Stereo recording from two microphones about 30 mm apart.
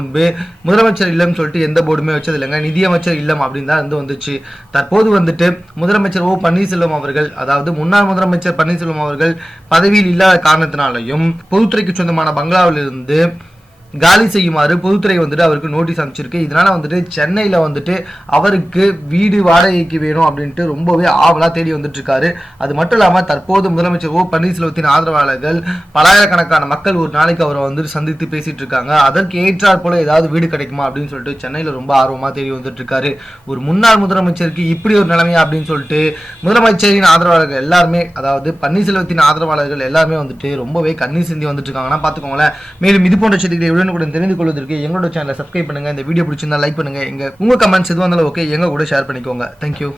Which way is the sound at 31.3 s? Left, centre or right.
Left.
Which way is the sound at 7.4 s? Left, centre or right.
Centre.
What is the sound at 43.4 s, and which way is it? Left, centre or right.
Speech, centre.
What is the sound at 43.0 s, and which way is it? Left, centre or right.
Speech, centre.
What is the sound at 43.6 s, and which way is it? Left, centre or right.
Speech, centre.